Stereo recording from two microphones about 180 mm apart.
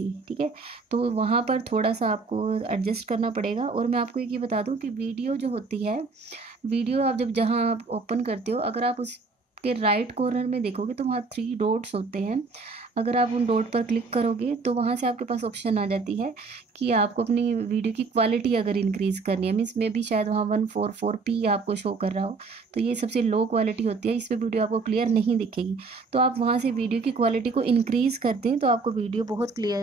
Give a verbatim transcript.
ठीक है। तो वहाँ पर थोड़ा सा आपको एडजस्ट करना पड़ेगा। और मैं आपको एक ये बता दूँ कि वीडियो जो होती है, वीडियो आप जब जहाँ आप ओपन करते हो, अगर आप उसके राइट कॉर्नर में देखोगे तो वहाँ थ्री डॉट्स होते हैं। अगर आप उन डॉट पर क्लिक करोगे तो वहाँ से आपके पास ऑप्शन आ जाती है कि आपको अपनी वीडियो की क्वालिटी अगर इंक्रीज़ करनी है, मीन्स में भी शायद वहाँ वन फोर फोर पी आपको शो कर रहा हो, तो ये सबसे लो क्वालिटी होती है, इस पर वीडियो आपको क्लियर नहीं दिखेगी। तो आप वहाँ से वीडियो की क्वालिटी को इंक्रीज़ कर दें तो आपको वीडियो बहुत क्लियर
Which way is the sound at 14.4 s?
60° right (ahead or behind).